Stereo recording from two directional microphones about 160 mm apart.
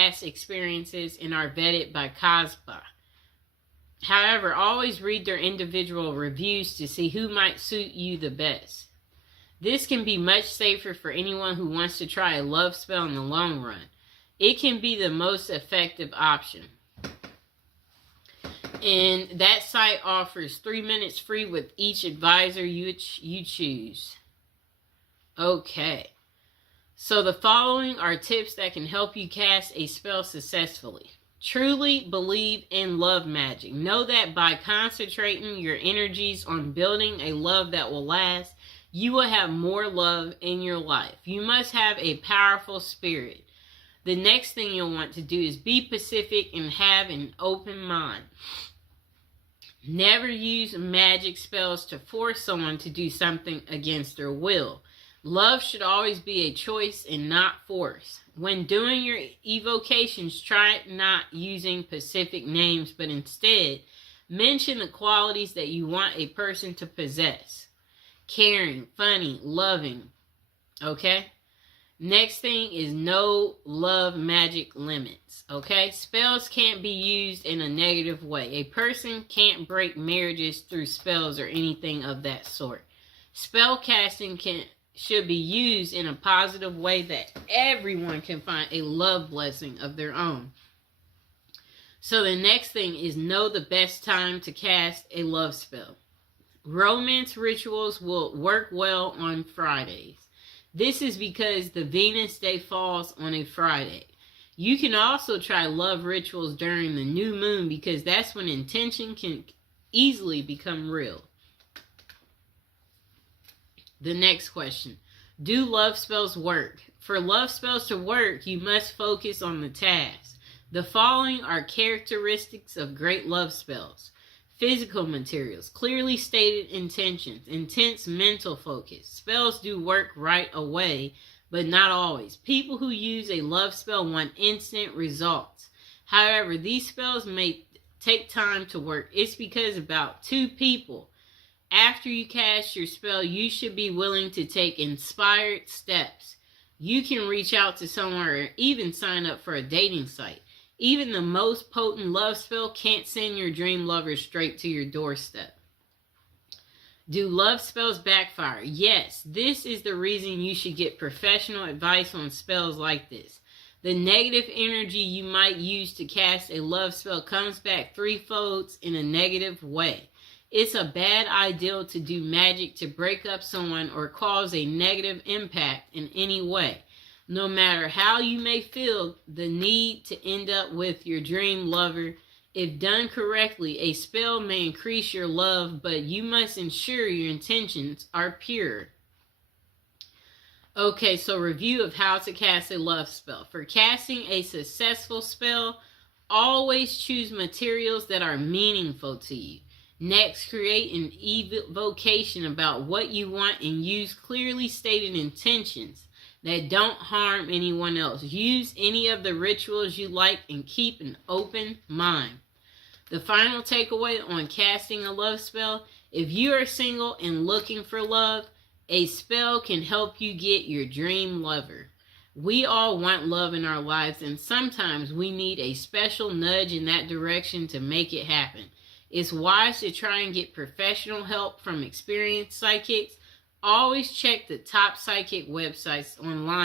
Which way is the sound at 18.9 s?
Centre (ahead or behind).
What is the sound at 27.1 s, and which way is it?
A man's voice, 10° right (ahead or behind).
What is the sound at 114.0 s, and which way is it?
Speech, centre (ahead or behind).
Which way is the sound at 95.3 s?
5° right (ahead or behind).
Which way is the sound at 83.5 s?
5° right (ahead or behind).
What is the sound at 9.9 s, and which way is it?
Speech, 5° right (ahead or behind).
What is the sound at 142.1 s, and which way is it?
Speech, centre (ahead or behind).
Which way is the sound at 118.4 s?
5° right (ahead or behind).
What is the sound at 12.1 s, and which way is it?
Speech, 5° right (ahead or behind).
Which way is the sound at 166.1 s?
5° right (ahead or behind).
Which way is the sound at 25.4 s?
Centre (ahead or behind).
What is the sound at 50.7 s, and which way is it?
Speech, 10° right (ahead or behind).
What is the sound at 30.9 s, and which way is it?
Speech, 20° right (ahead or behind).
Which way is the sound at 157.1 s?
5° right (ahead or behind).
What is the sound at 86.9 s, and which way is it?
Speech, 5° left (ahead or behind).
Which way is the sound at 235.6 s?
10° right (ahead or behind).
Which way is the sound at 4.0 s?
5° right (ahead or behind).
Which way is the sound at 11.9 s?
10° left (ahead or behind).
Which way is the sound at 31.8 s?
10° right (ahead or behind).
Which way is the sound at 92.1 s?
5° right (ahead or behind).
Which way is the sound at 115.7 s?
Centre (ahead or behind).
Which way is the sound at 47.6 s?
10° right (ahead or behind).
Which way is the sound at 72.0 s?
Centre (ahead or behind).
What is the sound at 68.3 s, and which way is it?
Speech, centre (ahead or behind).